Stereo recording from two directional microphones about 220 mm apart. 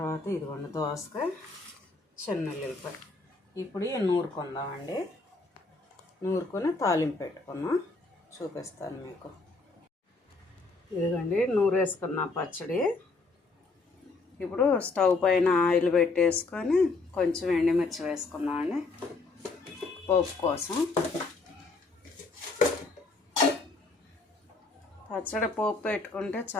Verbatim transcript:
తర్వాత ఇదిగోండి దోసకాయ, చెన్నుల్లిపాయ. ఇప్పుడు ఇవి నూరుకుందామండి. నూరుకొని తాలింపు పెట్టుకుందాం, చూపిస్తాను మీకు. ఇదిగోండి నూరేసుకున్న పచ్చడి. ఇప్పుడు స్టవ్ పైన ఆయిల్ పెట్టేసుకొని కొంచెం ఎండుమిర్చి వేసుకుందామండి పోపు కోసం. పచ్చడి పోపు పెట్టుకుంటే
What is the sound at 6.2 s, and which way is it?
Speech, 10° left (ahead or behind).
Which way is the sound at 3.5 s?
15° left (ahead or behind).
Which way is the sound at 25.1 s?
5° left (ahead or behind).